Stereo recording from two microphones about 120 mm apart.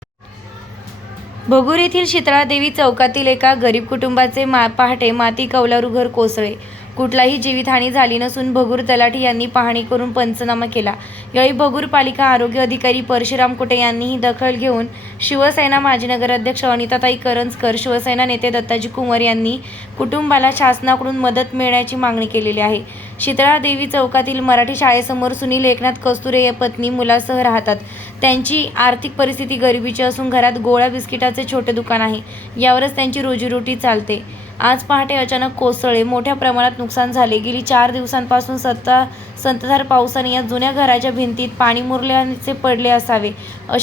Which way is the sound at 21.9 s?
15° left (ahead or behind).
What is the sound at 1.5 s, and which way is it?
A woman's voice, 10° left (ahead or behind).